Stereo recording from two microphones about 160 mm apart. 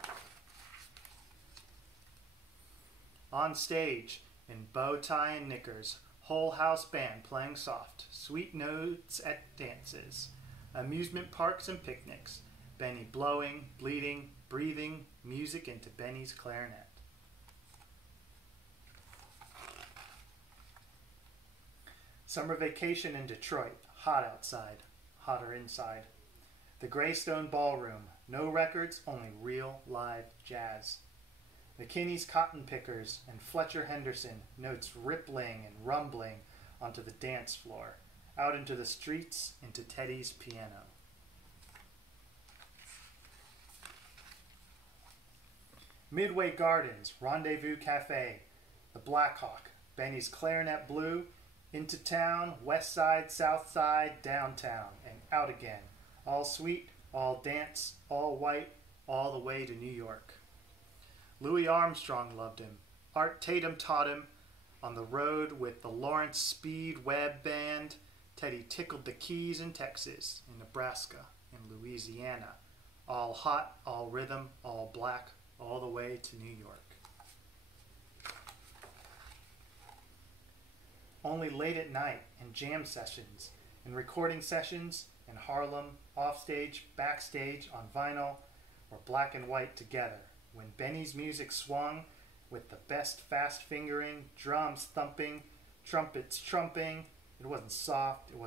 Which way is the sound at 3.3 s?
15° right (ahead or behind).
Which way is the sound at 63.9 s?
20° right (ahead or behind).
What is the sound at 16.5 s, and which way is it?
Speech, 10° right (ahead or behind).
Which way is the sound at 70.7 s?
20° right (ahead or behind).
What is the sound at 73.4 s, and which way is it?
Speech, 35° right (ahead or behind).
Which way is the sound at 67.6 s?
35° right (ahead or behind).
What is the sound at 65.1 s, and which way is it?
Speech, 20° right (ahead or behind).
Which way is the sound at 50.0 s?
15° right (ahead or behind).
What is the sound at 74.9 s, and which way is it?
Speech, 35° right (ahead or behind).